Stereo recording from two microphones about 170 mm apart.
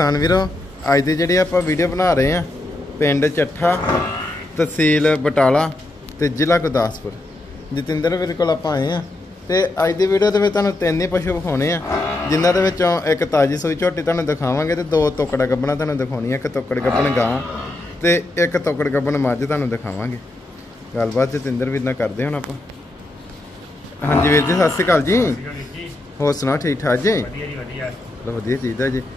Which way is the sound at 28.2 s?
15° left (ahead or behind).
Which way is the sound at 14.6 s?
20° left (ahead or behind).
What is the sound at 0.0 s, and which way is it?
A man's voice, 20° left (ahead or behind).